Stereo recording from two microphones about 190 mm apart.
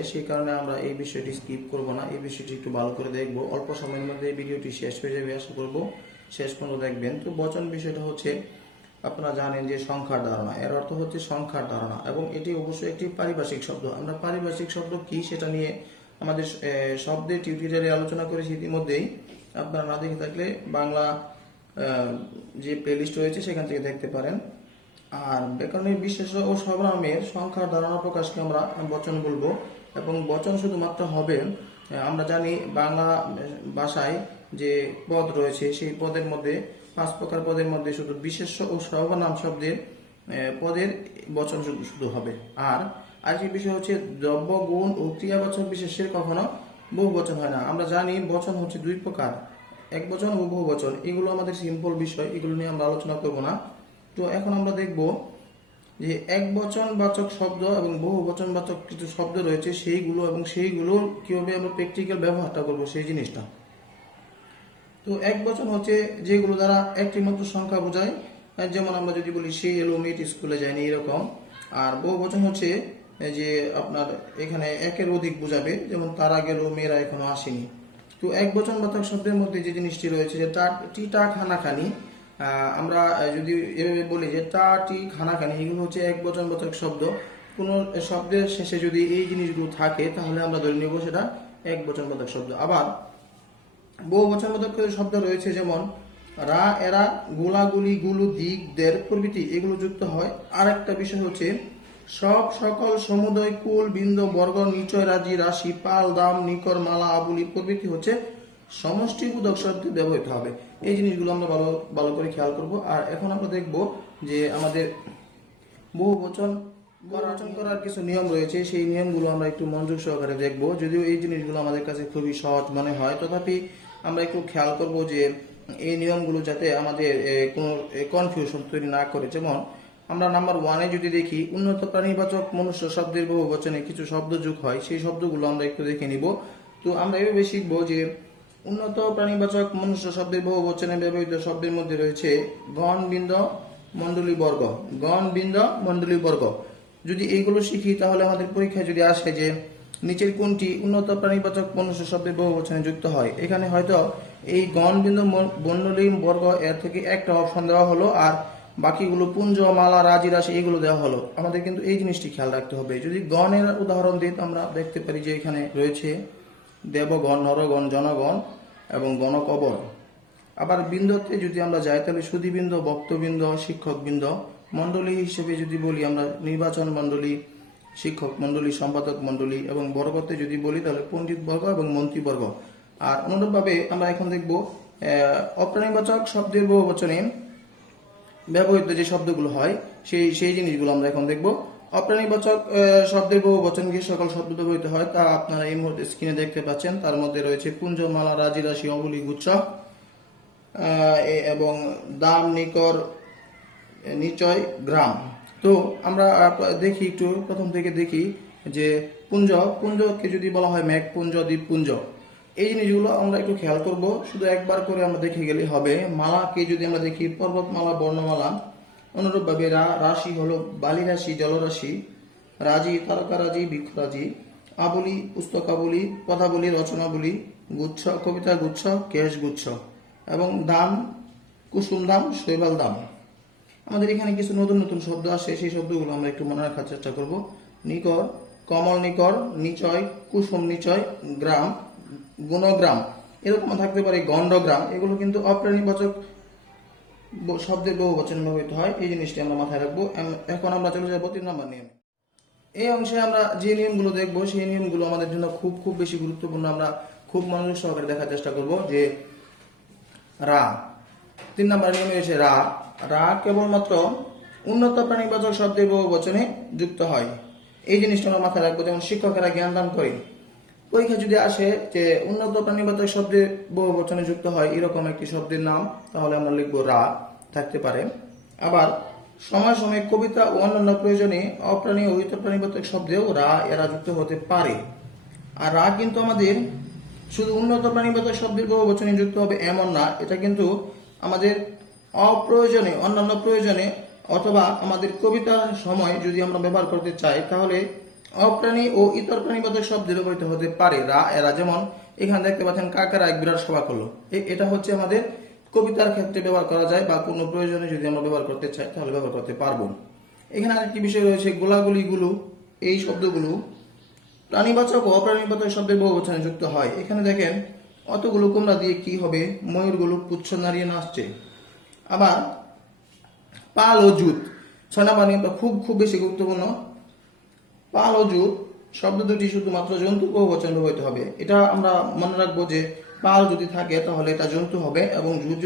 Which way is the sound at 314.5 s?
60° left (ahead or behind).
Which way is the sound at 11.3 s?
55° left (ahead or behind).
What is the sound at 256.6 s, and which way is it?
A man's voice, 55° left (ahead or behind).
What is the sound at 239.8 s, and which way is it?
A man's voice, 60° left (ahead or behind).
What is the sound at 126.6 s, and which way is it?
A man's voice, 50° left (ahead or behind).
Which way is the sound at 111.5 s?
60° left (ahead or behind).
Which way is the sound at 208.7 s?
45° left (ahead or behind).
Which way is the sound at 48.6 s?
60° left (ahead or behind).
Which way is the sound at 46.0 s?
60° left (ahead or behind).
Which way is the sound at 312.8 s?
60° left (ahead or behind).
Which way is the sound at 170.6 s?
55° left (ahead or behind).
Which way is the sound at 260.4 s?
55° left (ahead or behind).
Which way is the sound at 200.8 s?
60° left (ahead or behind).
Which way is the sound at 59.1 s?
65° left (ahead or behind).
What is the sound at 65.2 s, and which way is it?
A man's voice, 60° left (ahead or behind).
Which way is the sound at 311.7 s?
50° left (ahead or behind).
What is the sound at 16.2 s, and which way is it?
Speech, 60° left (ahead or behind).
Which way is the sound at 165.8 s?
55° left (ahead or behind).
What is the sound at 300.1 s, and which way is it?
A man's voice, 55° left (ahead or behind).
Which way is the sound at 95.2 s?
60° left (ahead or behind).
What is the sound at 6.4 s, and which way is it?
Speech, 60° left (ahead or behind).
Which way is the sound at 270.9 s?
50° left (ahead or behind).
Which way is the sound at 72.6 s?
60° left (ahead or behind).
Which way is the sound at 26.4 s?
65° left (ahead or behind).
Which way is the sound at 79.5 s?
60° left (ahead or behind).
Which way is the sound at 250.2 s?
55° left (ahead or behind).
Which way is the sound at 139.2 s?
60° left (ahead or behind).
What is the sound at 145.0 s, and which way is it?
A man's voice, 60° left (ahead or behind).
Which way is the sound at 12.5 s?
60° left (ahead or behind).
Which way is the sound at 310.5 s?
50° left (ahead or behind).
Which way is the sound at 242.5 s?
55° left (ahead or behind).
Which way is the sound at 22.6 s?
60° left (ahead or behind).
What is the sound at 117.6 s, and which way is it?
A man's voice, 50° left (ahead or behind).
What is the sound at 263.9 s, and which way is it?
A man's voice, 60° left (ahead or behind).